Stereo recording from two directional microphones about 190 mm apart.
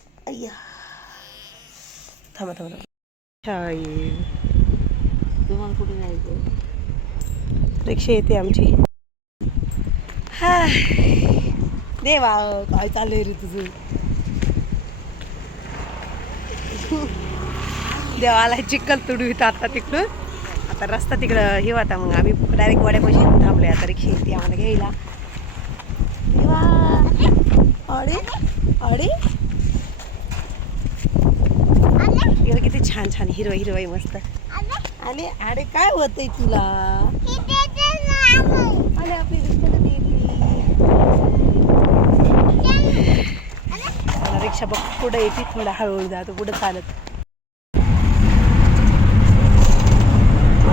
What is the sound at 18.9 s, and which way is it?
Speech, centre (ahead or behind).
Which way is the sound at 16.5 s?
45° left (ahead or behind).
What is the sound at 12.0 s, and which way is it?
Speech, 15° left (ahead or behind).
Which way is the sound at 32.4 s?
5° left (ahead or behind).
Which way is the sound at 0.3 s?
15° left (ahead or behind).